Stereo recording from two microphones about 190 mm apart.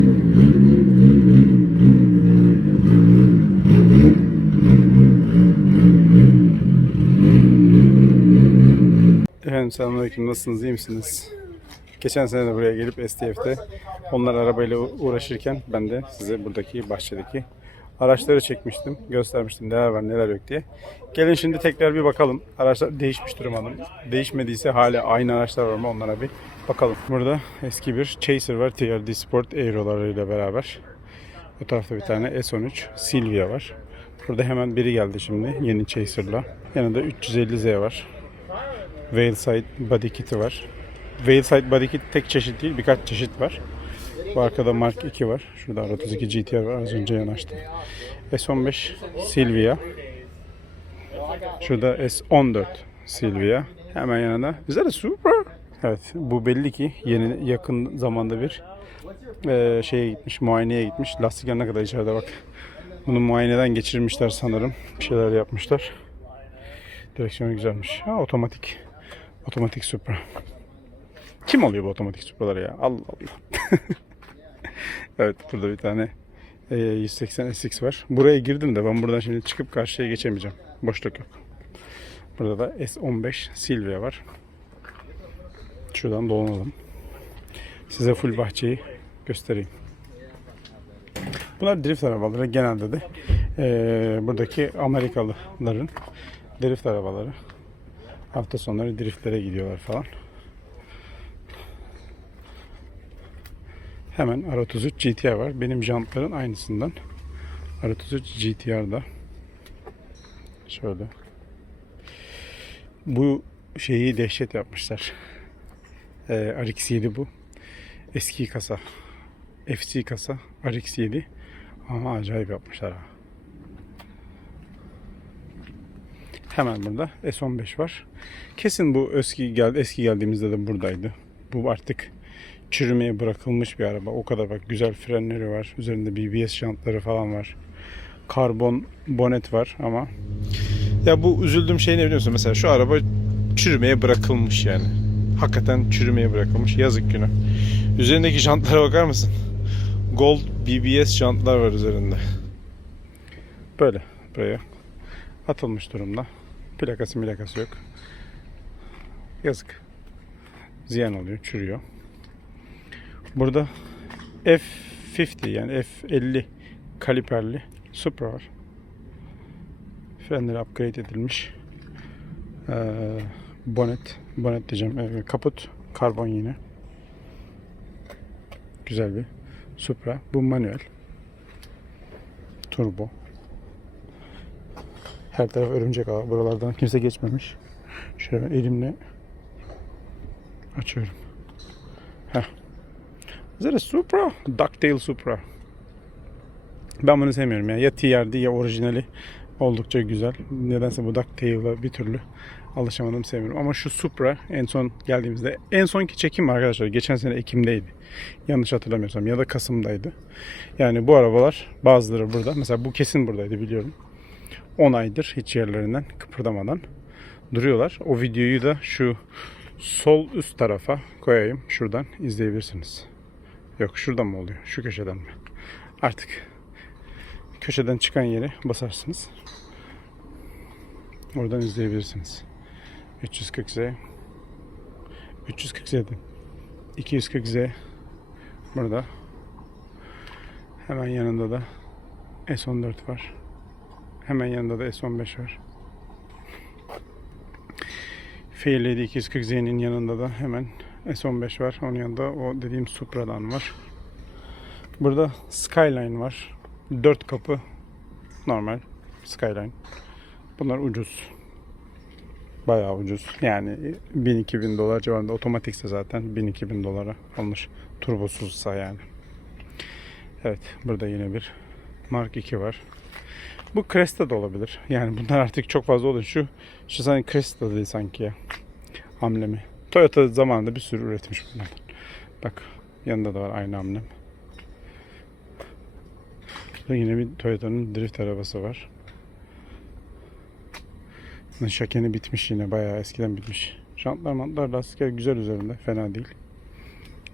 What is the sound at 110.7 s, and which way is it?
Speech, 5° right (ahead or behind).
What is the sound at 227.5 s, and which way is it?
Speech, 15° right (ahead or behind).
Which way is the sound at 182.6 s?
15° right (ahead or behind).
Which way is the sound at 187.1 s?
25° left (ahead or behind).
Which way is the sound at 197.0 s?
10° right (ahead or behind).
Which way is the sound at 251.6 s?
5° right (ahead or behind).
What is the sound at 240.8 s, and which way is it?
Speech, centre (ahead or behind).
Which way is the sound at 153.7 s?
5° left (ahead or behind).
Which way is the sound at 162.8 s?
Centre (ahead or behind).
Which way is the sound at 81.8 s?
Centre (ahead or behind).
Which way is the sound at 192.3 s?
5° right (ahead or behind).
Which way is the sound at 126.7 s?
10° left (ahead or behind).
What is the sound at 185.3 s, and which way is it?
Speech, 15° right (ahead or behind).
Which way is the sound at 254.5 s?
10° left (ahead or behind).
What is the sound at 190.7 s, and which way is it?
Speech, 10° right (ahead or behind).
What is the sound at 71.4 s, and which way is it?
Speech, centre (ahead or behind).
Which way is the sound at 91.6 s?
15° right (ahead or behind).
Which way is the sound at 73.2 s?
10° right (ahead or behind).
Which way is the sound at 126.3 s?
5° right (ahead or behind).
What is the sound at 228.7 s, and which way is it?
Speech, 10° right (ahead or behind).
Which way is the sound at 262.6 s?
15° right (ahead or behind).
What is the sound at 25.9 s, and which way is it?
Speech, 5° left (ahead or behind).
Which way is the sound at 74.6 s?
5° right (ahead or behind).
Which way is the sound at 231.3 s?
5° right (ahead or behind).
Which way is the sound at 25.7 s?
15° left (ahead or behind).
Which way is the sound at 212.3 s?
10° left (ahead or behind).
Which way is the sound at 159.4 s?
Centre (ahead or behind).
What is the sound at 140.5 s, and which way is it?
A man's voice, 10° left (ahead or behind).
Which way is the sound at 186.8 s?
10° left (ahead or behind).